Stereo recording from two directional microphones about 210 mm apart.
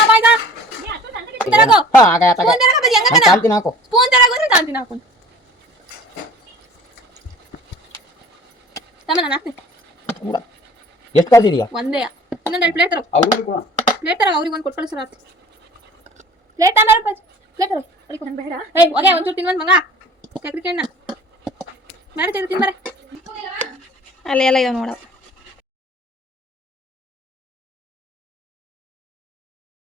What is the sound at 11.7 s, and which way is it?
Speech, 5° right (ahead or behind).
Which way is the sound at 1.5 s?
5° right (ahead or behind).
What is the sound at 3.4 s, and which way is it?
A child's voice, 15° left (ahead or behind).